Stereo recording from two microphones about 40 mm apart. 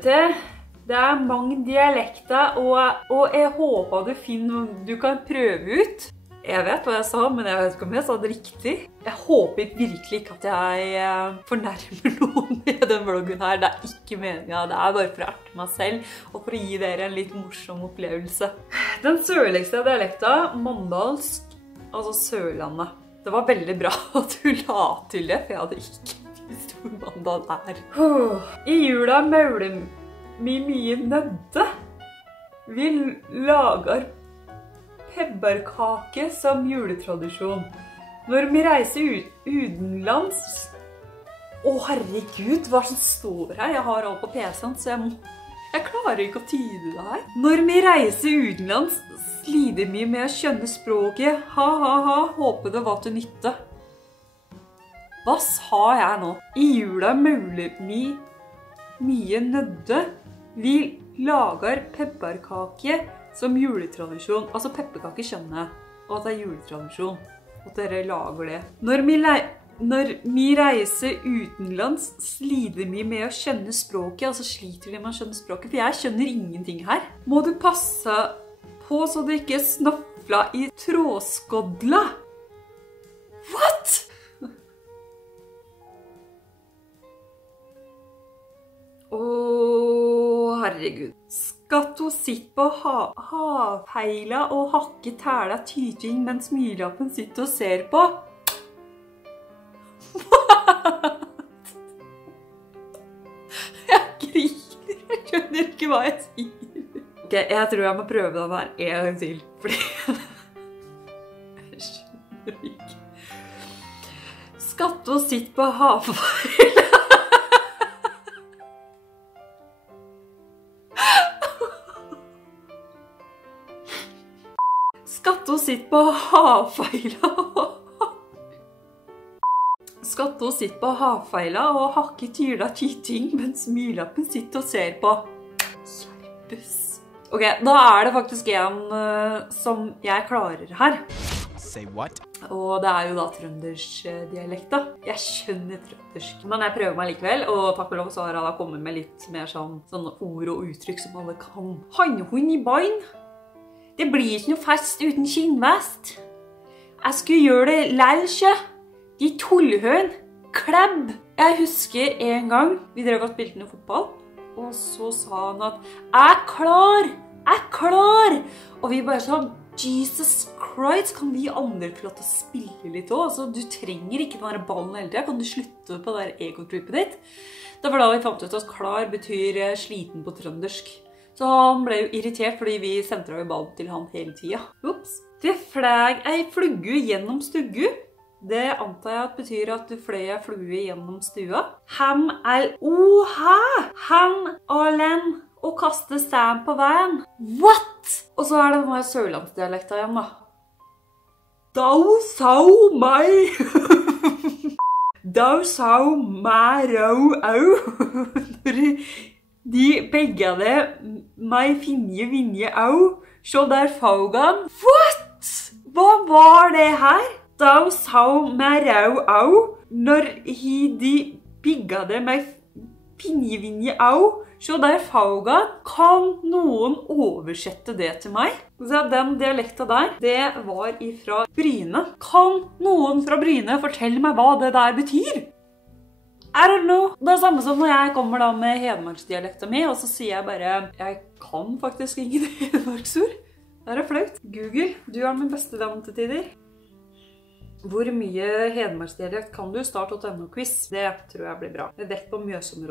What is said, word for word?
Det er mange dialekter, og, og jeg håper du finner noe du kan prøve ut. Jeg vet hva jeg sa, men jeg vet ikke om jeg sa det riktig. Jeg håper virkelig ikke at jeg fornærmer noen i den vloggen her. Det er ikke meningen, det er bare for å erte meg selv, og for å gi dere en litt morsom opplevelse. Den sørligste dialekten, mandalsk, altså Sørlandet. Det var veldig bra at du la til det, for jeg hadde ikke visst hvor Mandal er. I jula mauler vi mye nødde. Vi lager pepperkake som juletradisjon. Når vi reiser utenlands... Å herregud, hva som står her? Jeg har alt på P C-en, så jeg må... Jeg klarer ikke å tyde det her. Når vi reiser utenlands, slider vi med å skjønne språket. Ha, ha, ha, håper det var til nytte. Hva sa jeg nå? I jula mauler vi mye nødde. Vi lager pepperkake som juletradisjon. Altså pepperkake skjønner jeg, og at det er juletradisjon. At dere lager det. Når vi, når vi reiser utenlands, slider vi med å skjønne språket. Altså sliter vi med å skjønne språket, for jeg skjønner ingenting her. Må du passe på så du ikke snøfler i trådskodla. What? Åh, herregud. Skatt hun sitter på ha havheila og hakke tæla tyting mens myrlappen sitter og ser på. What? Jeg griner, jeg skjønner ikke hva jeg sier. Ok, jeg tror jeg må prøve den her en gang til, fordi jeg skjønner ikke. Skatt hun sitter på havheila. Skatto sitter på havfeila Skatto sitter på havfeila og hakker tyla tyting mens myrlappen sitter og ser på. Hjelpes. Ok, da er det faktisk en uh, som jeg klarer her. Say what? Og det er jo da trøndersk dialekt da. Jeg skjønner trøndersk. Men jeg prøver meg likevel, og takk og lov så har jeg da kommet med litt mer sånn, sånne ord og uttrykk som alle kan. Hannhund i bein. Det blir ikke noe fest uten kinnvest. Jeg skulle gjøre det lælsjø. De tullhøn. Klebb. Jeg husker en gang vi drev og spilte noe fotball, og så sa han at jeg er klar, jeg er klar. Og vi bare sånn, Jesus Christ, kan vi andre få lov til å spille litt også? Altså, du trenger ikke den ballen hele tiden. Kan du slutte på det ego-trippet ditt? Det var da vi fant ut at klar betyr sliten på trøndersk. Så han ble jo irritert fordi vi sendte jo ballen til han hele tiden. Ups. Det fløy ei flugge gjennom stuggu. Det antar jeg at betyr at du fløy ei flue gjennom stua. Hem er oha! Hem alen og kaste sand på veien. What? Og så er det denne sørlandsdialekta igjen da. Dau sau meg! Dau sau meg rau au! De begge det meg finje vinje au, så der faugan. What? Hva var det her? Da sa meg rau au, når hi de begge det meg finje vinje au, så der faugan. Kan noen oversette det til meg? Så den dialekta der, det var ifra Bryne. Kan noen fra Bryne fortelle meg hva det der betyr? I don't know. Det er samme som når jeg kommer da med hedmarksdialekta mi, og så sier jeg bare, jeg kan faktisk ingen hedmarksord. Det er flaut. Google, du er min beste venn til tider. Hvor mye hedmarksdialekt kan du? Start punkt no quiz. Det tror jeg blir bra. Jeg vet på Mjøsområdet.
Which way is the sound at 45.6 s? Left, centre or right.
Centre.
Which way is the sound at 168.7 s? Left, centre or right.
Centre.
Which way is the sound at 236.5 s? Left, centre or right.
Centre.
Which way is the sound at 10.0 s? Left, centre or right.
Centre.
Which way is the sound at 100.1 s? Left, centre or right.
Centre.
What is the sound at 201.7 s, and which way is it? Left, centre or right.
A woman's voice, centre.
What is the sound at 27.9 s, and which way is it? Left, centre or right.
Speech, right.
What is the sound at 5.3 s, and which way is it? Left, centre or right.
Speech, centre.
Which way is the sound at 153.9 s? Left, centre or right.
Centre.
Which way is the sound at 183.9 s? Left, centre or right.
Centre.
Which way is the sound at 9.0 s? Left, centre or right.
Right.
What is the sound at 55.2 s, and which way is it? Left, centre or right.
Speech, centre.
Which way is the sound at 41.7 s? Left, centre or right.
Right.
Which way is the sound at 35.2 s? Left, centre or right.
Right.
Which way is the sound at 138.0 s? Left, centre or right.
Centre.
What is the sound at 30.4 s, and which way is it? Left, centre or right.
Speech, right.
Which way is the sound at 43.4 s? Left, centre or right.
Centre.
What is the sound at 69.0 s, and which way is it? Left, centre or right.
A woman's voice, centre.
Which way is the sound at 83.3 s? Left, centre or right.
Centre.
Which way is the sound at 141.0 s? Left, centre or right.
Centre.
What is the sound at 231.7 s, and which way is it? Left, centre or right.
A woman's voice, centre.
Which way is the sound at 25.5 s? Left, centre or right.
Centre.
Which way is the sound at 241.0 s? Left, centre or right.
Centre.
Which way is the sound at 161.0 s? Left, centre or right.
Centre.